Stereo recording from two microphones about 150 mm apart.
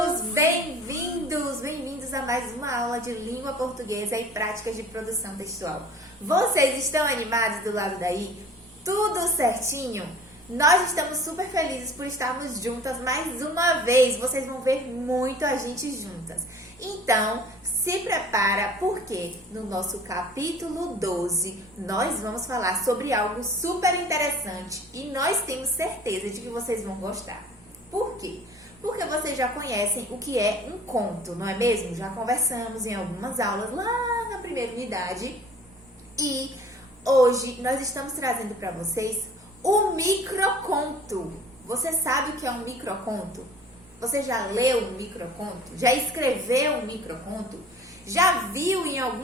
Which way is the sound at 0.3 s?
20° right (ahead or behind).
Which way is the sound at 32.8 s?
25° right (ahead or behind).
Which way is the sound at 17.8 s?
20° right (ahead or behind).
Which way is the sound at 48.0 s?
20° right (ahead or behind).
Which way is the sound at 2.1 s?
20° right (ahead or behind).